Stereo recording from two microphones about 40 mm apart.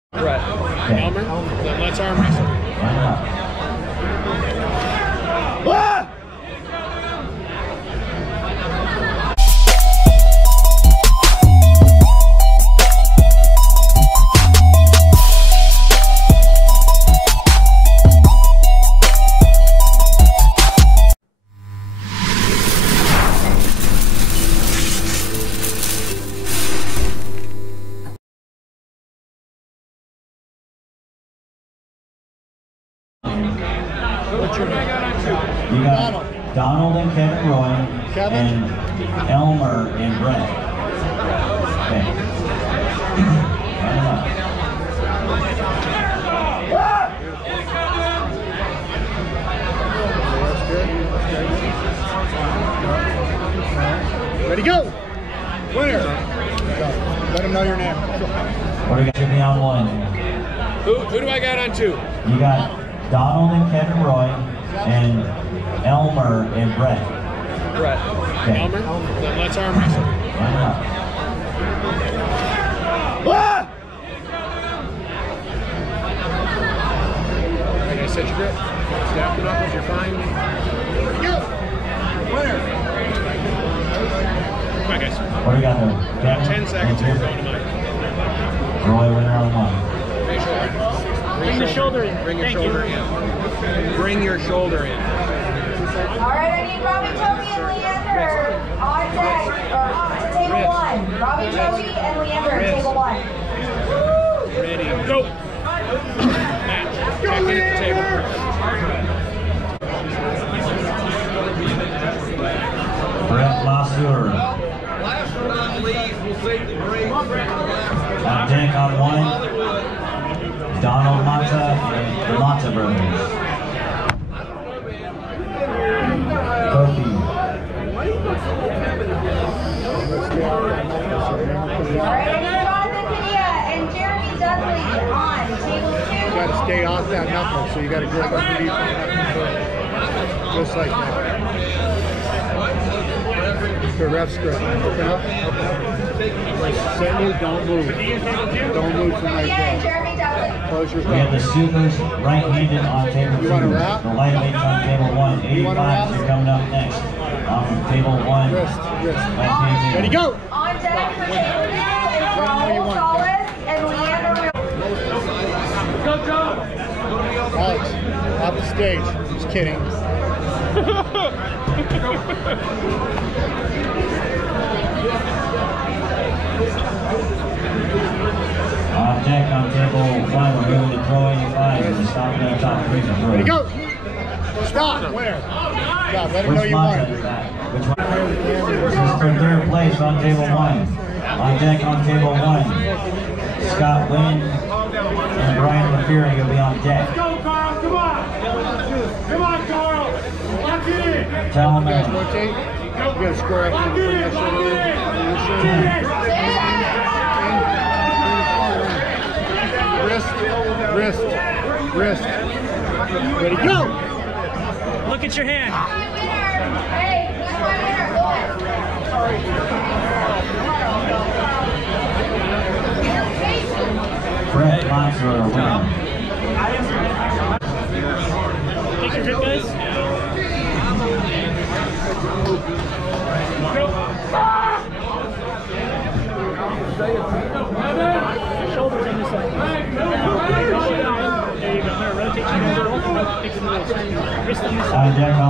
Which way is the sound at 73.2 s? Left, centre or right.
Left.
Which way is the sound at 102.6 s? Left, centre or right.
Left.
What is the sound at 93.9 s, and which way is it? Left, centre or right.
Speech, left.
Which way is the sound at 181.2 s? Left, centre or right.
Left.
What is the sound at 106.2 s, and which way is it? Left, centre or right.
Chatter, centre.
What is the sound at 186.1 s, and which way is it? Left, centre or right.
A man's voice, centre.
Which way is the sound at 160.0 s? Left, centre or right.
Centre.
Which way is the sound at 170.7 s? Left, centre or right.
Left.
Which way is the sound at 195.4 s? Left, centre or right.
Left.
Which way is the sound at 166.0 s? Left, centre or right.
Left.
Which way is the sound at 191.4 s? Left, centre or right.
Left.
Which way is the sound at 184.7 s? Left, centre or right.
Centre.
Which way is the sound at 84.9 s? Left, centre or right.
Left.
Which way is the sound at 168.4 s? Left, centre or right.
Centre.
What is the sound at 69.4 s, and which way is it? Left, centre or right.
Speech, centre.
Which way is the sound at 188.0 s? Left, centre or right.
Centre.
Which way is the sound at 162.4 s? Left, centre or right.
Left.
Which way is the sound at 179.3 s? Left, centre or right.
Left.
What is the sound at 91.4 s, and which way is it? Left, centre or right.
Speech, left.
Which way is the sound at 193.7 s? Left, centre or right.
Left.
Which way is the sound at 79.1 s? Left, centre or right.
Centre.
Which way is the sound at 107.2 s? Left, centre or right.
Left.